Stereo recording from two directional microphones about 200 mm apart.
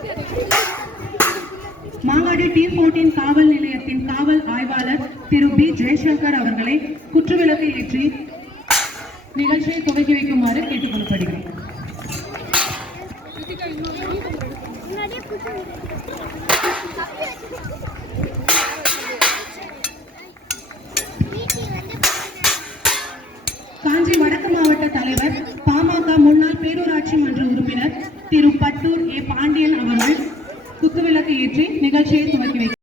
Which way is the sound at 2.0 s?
35° right (ahead or behind).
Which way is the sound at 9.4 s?
30° right (ahead or behind).